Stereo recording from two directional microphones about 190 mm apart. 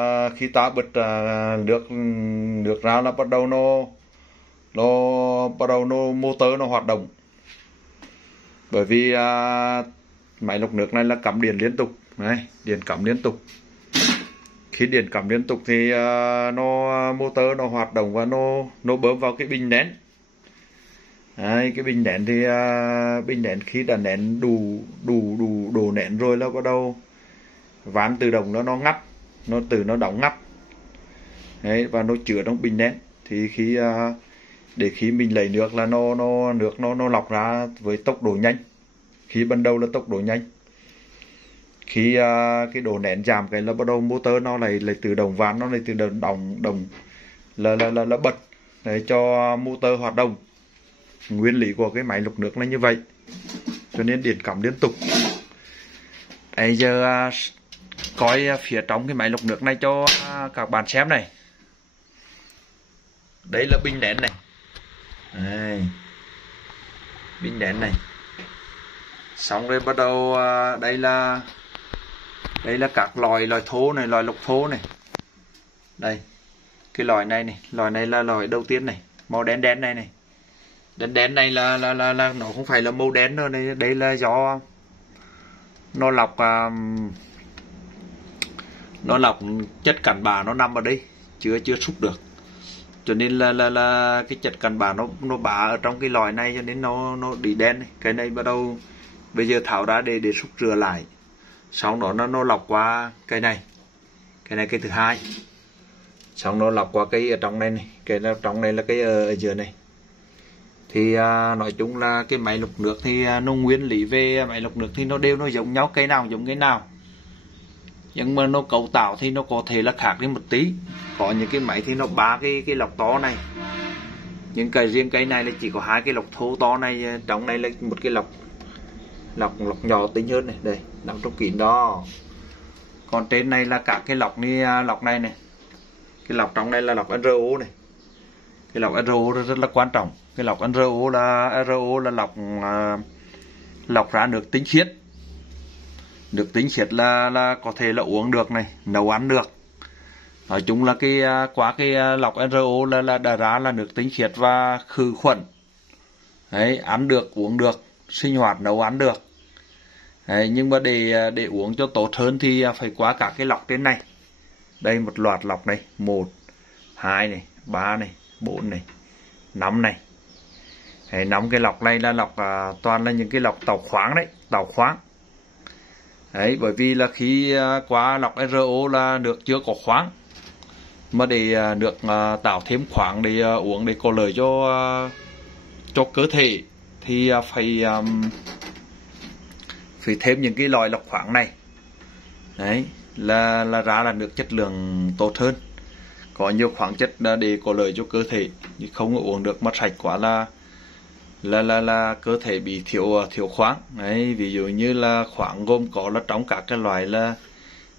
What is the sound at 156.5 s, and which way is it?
Speech, 20° left (ahead or behind).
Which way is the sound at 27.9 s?
10° left (ahead or behind).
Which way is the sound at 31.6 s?
10° left (ahead or behind).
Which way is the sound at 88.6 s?
15° left (ahead or behind).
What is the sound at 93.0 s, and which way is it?
A man's voice, 25° left (ahead or behind).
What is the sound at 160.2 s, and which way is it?
Speech, 20° left (ahead or behind).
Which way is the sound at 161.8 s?
25° left (ahead or behind).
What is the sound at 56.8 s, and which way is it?
Speech, 10° left (ahead or behind).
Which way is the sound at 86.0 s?
15° left (ahead or behind).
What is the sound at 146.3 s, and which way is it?
Speech, 15° left (ahead or behind).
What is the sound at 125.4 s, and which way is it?
Speech, 10° left (ahead or behind).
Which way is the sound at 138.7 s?
15° left (ahead or behind).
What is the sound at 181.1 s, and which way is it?
Speech, 20° left (ahead or behind).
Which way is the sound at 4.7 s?
20° left (ahead or behind).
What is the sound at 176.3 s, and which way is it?
Speech, 10° left (ahead or behind).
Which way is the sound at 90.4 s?
15° left (ahead or behind).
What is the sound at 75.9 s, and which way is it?
Speech, 10° left (ahead or behind).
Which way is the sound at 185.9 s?
35° left (ahead or behind).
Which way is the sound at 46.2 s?
10° left (ahead or behind).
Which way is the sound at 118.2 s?
25° left (ahead or behind).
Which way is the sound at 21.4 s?
10° left (ahead or behind).